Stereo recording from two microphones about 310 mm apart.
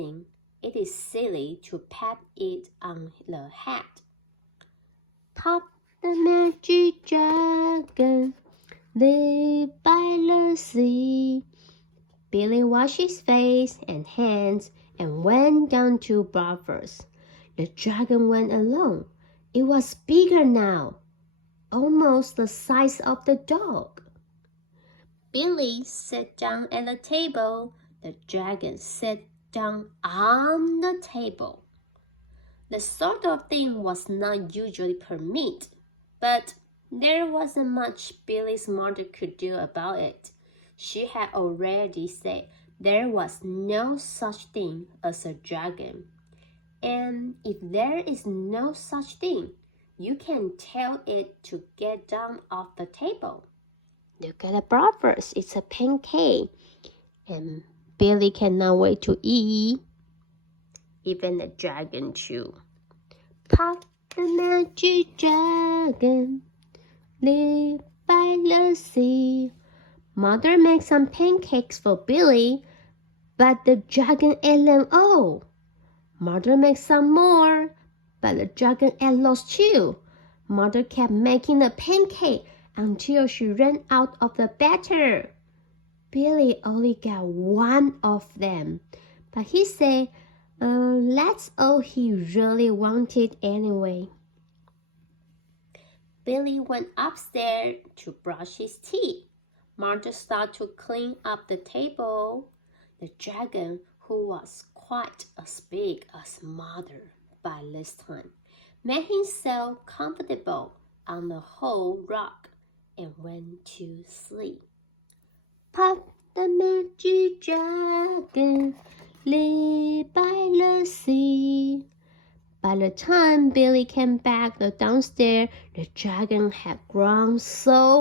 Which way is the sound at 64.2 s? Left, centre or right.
Centre.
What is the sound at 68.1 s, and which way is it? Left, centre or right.
Child singing, left.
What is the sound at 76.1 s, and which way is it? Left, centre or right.
Speech, right.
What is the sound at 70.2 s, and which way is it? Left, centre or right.
Speech, right.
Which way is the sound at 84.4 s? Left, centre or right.
Right.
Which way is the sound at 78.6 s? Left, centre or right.
Right.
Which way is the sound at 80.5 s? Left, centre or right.
Right.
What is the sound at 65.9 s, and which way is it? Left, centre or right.
Speech, right.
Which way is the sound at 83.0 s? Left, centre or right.
Left.